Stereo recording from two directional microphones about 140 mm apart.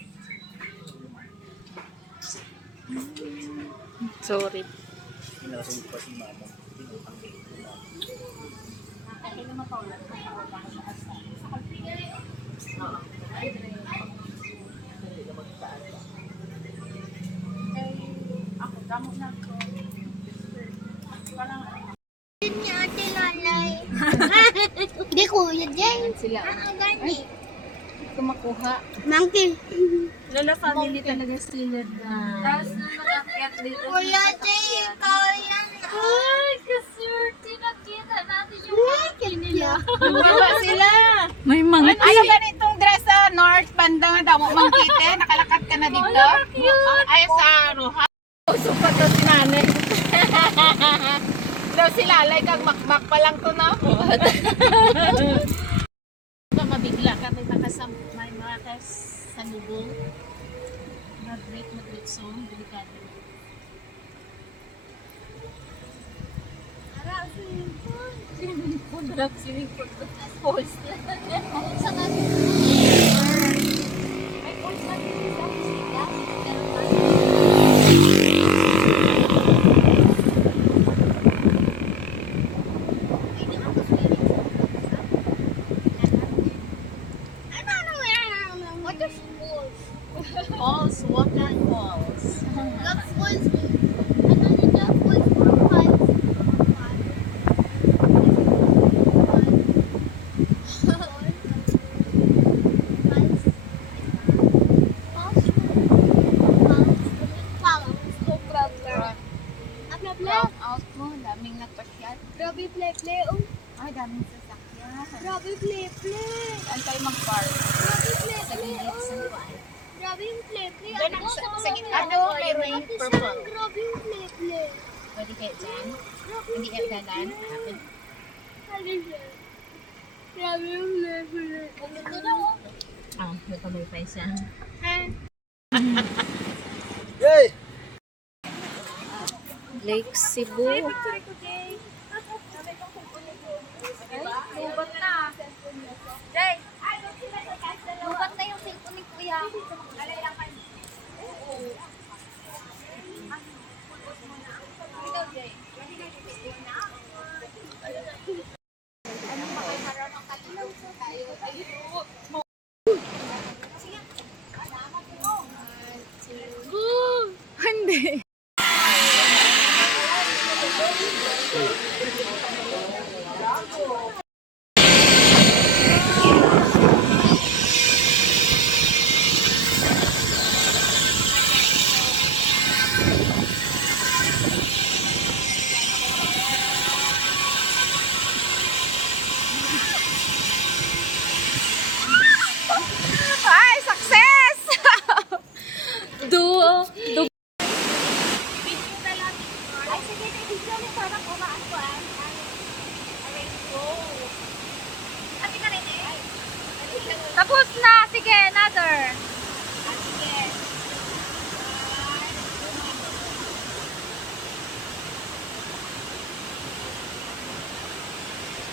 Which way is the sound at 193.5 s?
5° right (ahead or behind).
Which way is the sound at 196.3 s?
30° left (ahead or behind).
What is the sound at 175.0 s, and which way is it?
Vehicle, 80° left.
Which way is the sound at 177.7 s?
55° left (ahead or behind).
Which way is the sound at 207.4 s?
10° left (ahead or behind).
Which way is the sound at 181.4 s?
45° left (ahead or behind).